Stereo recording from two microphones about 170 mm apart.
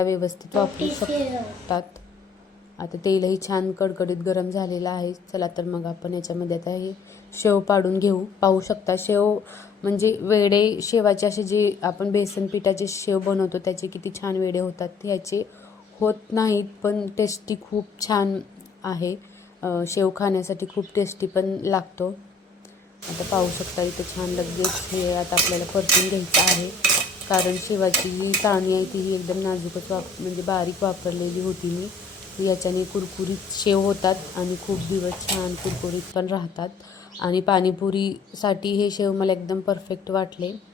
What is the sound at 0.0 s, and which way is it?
Speech, 20° left (ahead or behind).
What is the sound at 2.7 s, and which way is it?
A woman's voice, 20° left (ahead or behind).